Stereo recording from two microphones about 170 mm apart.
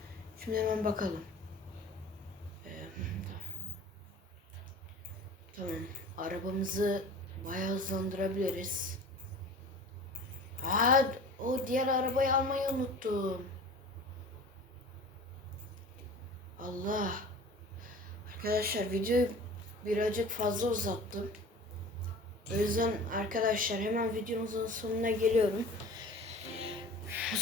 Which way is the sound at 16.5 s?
55° right (ahead or behind).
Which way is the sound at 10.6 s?
55° right (ahead or behind).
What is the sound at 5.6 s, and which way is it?
Speech, 55° right (ahead or behind).